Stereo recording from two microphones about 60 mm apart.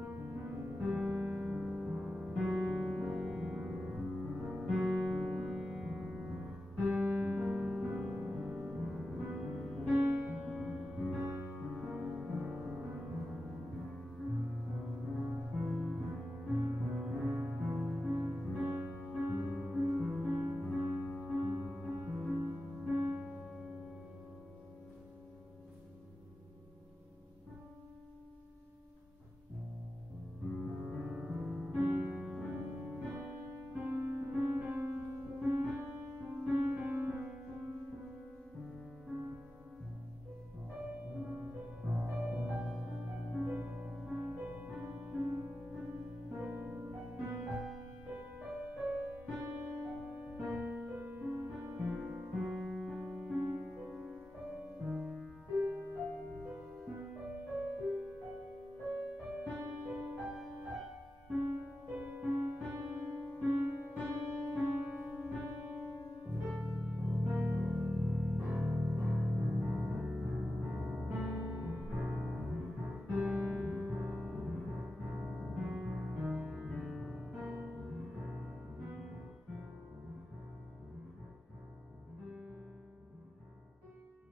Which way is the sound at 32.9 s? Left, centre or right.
Centre.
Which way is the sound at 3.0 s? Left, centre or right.
Centre.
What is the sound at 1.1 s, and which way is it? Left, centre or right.
Music, right.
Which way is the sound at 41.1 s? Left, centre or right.
Right.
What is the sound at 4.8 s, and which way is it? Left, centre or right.
Music, centre.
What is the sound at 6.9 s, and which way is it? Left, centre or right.
Music, right.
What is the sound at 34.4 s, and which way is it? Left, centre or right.
Music, centre.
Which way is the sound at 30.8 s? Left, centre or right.
Centre.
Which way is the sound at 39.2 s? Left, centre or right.
Centre.